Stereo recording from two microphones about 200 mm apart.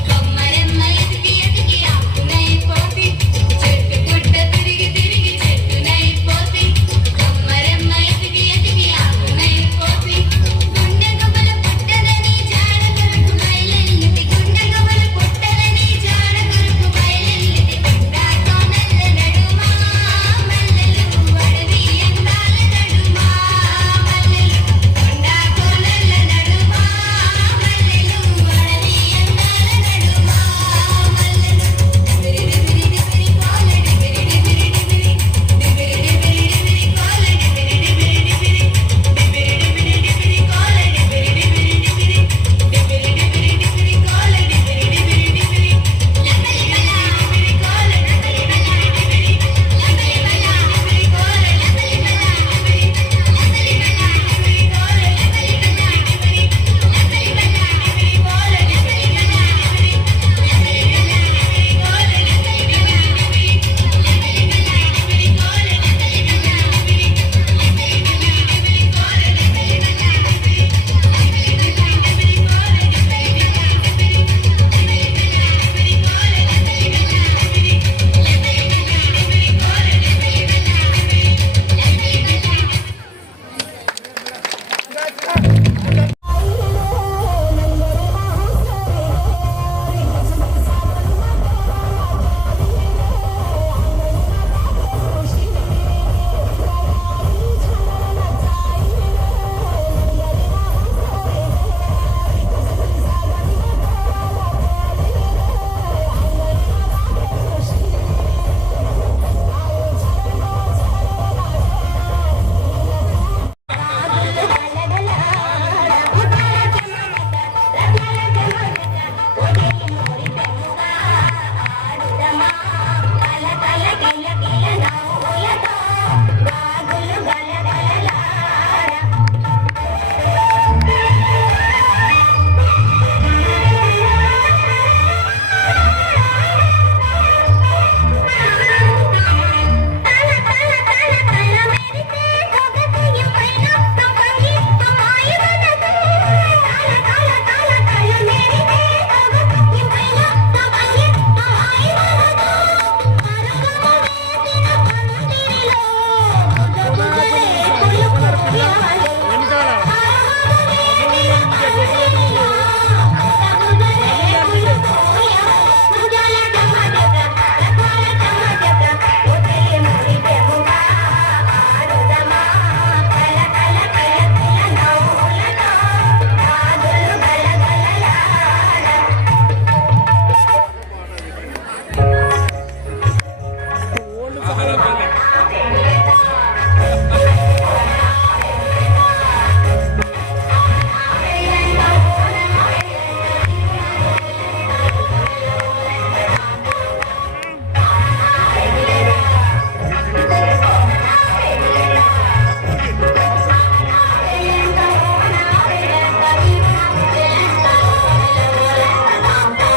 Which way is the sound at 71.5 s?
55° left (ahead or behind).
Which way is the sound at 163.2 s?
60° right (ahead or behind).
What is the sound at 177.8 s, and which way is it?
Music, 55° right (ahead or behind).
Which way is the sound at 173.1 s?
55° right (ahead or behind).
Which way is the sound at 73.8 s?
55° left (ahead or behind).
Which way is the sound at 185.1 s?
55° right (ahead or behind).